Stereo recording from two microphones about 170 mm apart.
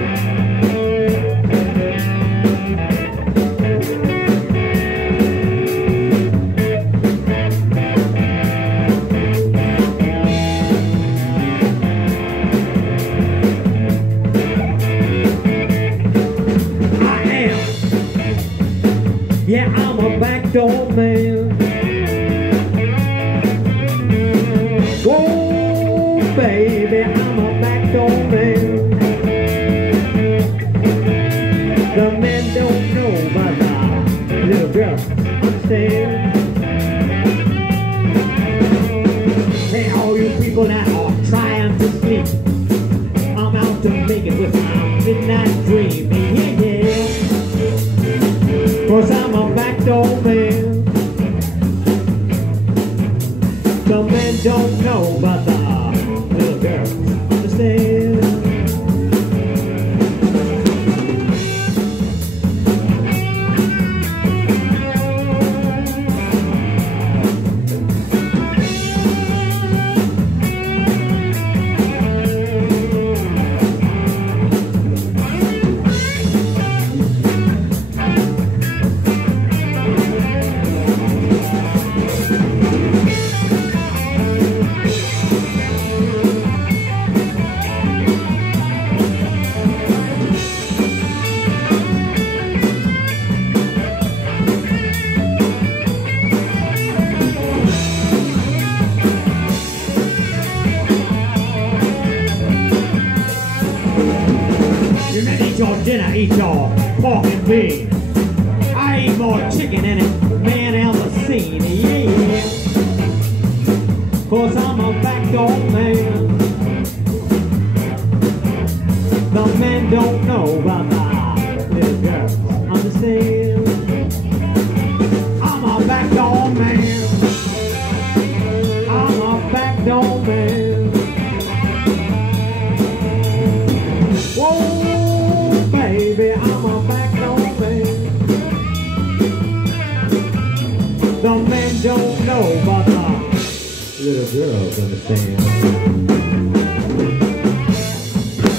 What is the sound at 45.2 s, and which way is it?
Music, 40° right (ahead or behind).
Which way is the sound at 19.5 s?
35° right (ahead or behind).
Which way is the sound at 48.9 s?
40° right (ahead or behind).